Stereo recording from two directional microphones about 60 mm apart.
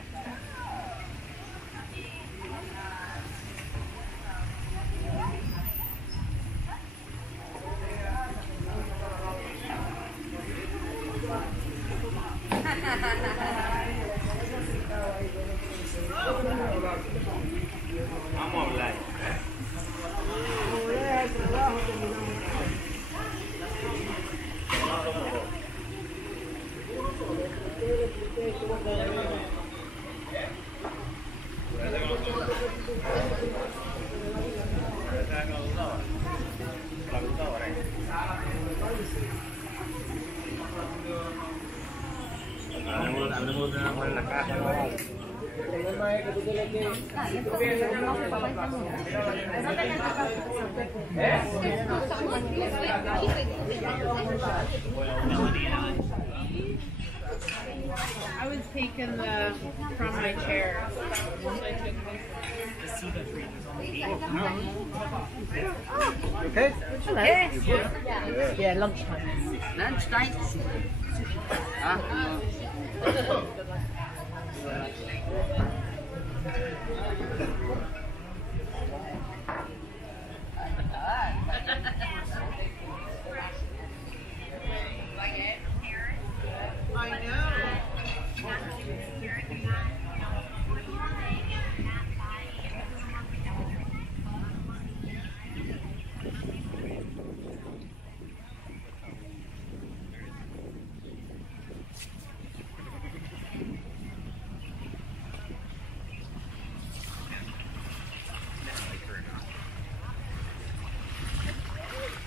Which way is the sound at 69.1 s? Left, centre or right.
Centre.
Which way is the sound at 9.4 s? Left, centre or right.
Centre.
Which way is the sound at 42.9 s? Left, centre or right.
Centre.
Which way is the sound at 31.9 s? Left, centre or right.
Left.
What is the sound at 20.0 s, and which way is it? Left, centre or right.
Vehicle, centre.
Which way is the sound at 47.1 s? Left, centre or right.
Centre.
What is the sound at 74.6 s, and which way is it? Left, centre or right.
Speech, centre.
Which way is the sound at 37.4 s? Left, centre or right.
Centre.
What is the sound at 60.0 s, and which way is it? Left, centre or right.
Speech, centre.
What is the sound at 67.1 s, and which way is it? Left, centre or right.
Speech, centre.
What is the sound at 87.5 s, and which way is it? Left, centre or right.
Music, centre.